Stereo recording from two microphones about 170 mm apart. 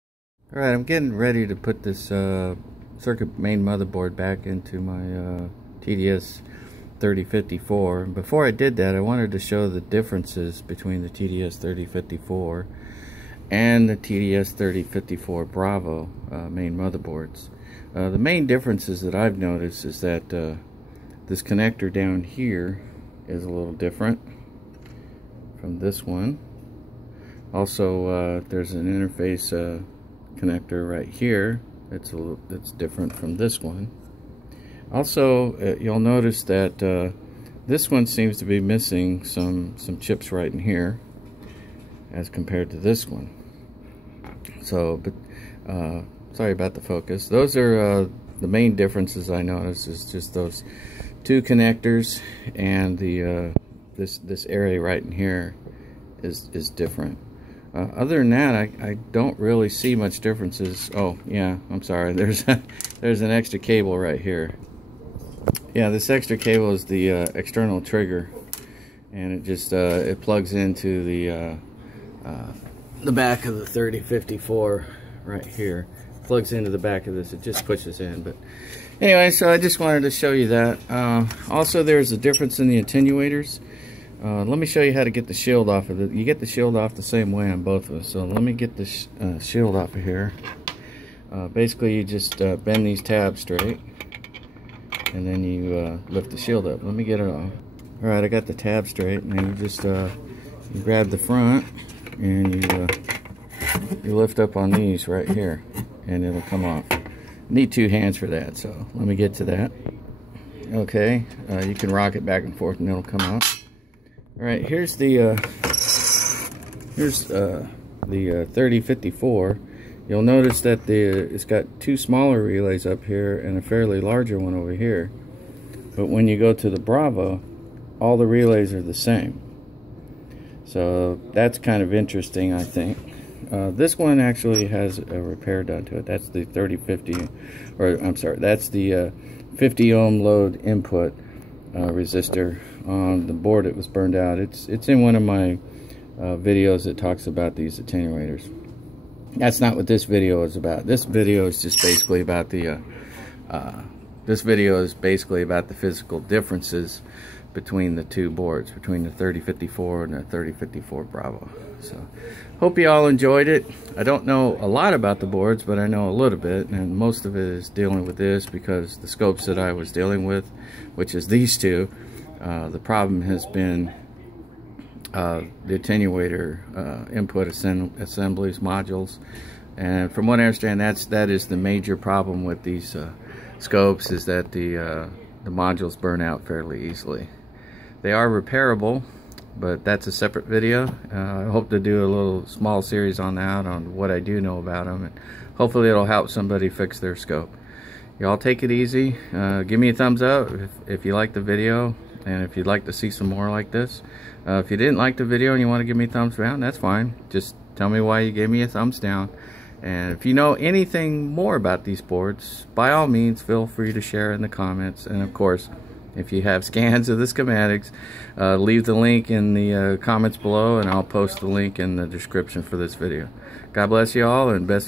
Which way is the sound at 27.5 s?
10° right (ahead or behind).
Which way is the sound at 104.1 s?
10° right (ahead or behind).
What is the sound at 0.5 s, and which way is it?
Speech, 15° right (ahead or behind).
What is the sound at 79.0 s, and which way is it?
Speech, 10° right (ahead or behind).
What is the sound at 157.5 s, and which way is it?
Speech, 10° right (ahead or behind).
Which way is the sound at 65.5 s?
5° right (ahead or behind).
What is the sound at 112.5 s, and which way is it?
Speech, 5° left (ahead or behind).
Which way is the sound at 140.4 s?
20° left (ahead or behind).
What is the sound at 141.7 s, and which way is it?
Speech, centre (ahead or behind).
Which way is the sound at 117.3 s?
10° right (ahead or behind).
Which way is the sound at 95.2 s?
Centre (ahead or behind).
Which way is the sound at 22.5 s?
5° right (ahead or behind).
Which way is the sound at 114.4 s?
5° right (ahead or behind).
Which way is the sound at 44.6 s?
Centre (ahead or behind).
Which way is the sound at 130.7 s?
Centre (ahead or behind).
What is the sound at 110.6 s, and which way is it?
Speech, 5° left (ahead or behind).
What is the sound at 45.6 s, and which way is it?
Speech, centre (ahead or behind).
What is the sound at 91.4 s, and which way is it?
Speech, centre (ahead or behind).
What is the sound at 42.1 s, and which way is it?
Speech, 5° right (ahead or behind).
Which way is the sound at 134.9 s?
Centre (ahead or behind).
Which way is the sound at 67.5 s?
5° right (ahead or behind).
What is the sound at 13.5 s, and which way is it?
Speech, 5° right (ahead or behind).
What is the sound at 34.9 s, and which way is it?
Speech, 5° right (ahead or behind).